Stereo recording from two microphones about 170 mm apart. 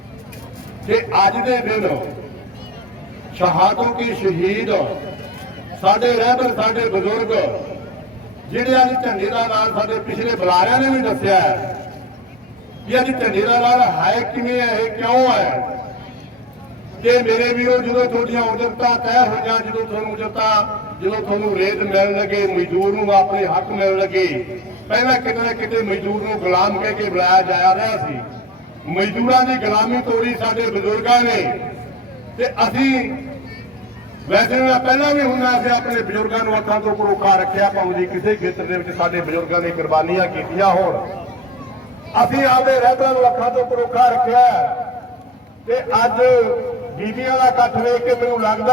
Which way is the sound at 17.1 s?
70° right (ahead or behind).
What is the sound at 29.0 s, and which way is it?
A man's voice, 70° right (ahead or behind).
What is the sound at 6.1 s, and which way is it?
A man's voice, 70° right (ahead or behind).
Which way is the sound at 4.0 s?
65° right (ahead or behind).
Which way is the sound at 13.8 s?
70° right (ahead or behind).